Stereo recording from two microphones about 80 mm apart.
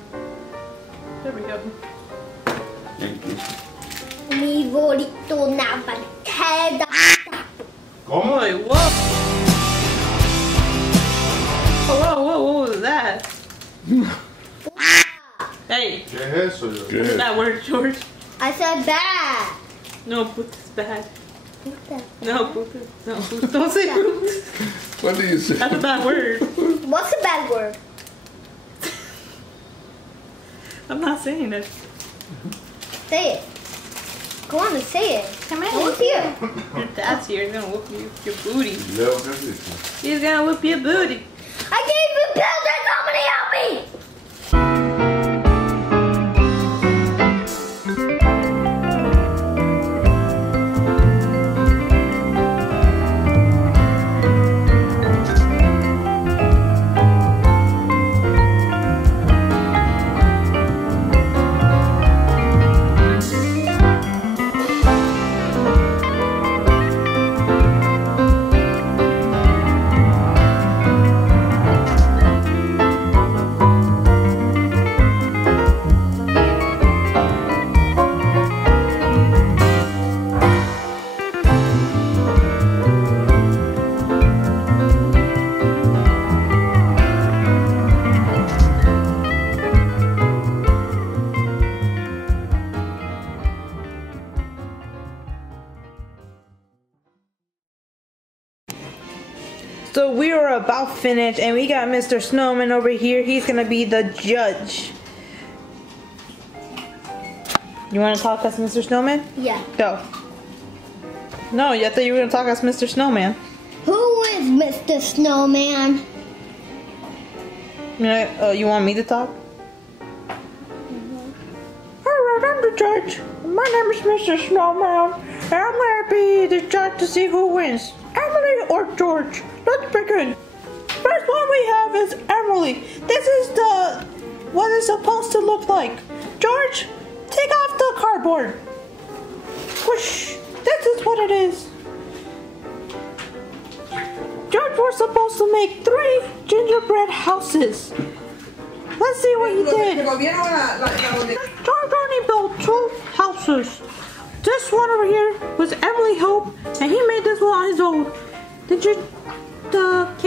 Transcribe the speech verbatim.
There we go. Thank you. Mi volito na banchera. ¿Cómo? Whoa! Oh, whoa, whoa, what was that? Hey! ¿Qué es eso? What's ¿Qué? that word, George? I said bad. No, puto's bad. Puta. No, puto. No, puto. Don't say puto. What do you say? That's a bad word. What's a bad word? I'm not saying it. Say it. Go on and say it. Come on. Whoop you. Your dad's here. He's gonna whoop you. Your booty. He's gonna whoop your booty. I gave you pills and somebody help me! So we are about finished, and we got Mister Snowman over here. He's gonna be the judge. You want to talk as Mister Snowman? Yeah. Go. No, I thought you were gonna talk as Mister Snowman. Who is Mister Snowman? You know, uh, you want me to talk? Mm-hmm. Alright, I'm the judge. My name is Mister Snowman, and I'm gonna be the judge to see who wins. Emily or George? Let's begin. First one we have is Emily. This is the what it's supposed to look like. George, take off the cardboard. Whoosh. This is what it is. George, we're supposed to make three gingerbread houses. Let's see what you did. George only built two houses. This one over here was Emily Hope, and he made this one on his own. Did you, the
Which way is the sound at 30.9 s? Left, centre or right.
Centre.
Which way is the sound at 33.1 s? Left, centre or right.
Centre.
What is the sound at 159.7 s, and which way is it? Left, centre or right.
Speech, centre.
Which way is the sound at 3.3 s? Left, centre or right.
Centre.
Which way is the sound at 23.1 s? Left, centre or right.
Centre.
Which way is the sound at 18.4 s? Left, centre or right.
Centre.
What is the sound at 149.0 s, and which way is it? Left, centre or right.
Speech, centre.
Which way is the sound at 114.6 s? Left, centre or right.
Right.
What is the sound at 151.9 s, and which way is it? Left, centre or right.
A woman's voice, centre.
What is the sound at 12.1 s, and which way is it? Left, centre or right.
Speech, centre.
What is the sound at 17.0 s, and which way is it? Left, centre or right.
Speech, centre.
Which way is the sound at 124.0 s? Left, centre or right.
Centre.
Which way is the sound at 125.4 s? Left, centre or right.
Centre.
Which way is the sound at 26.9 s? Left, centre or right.
Centre.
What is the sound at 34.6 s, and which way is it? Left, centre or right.
A child's voice, centre.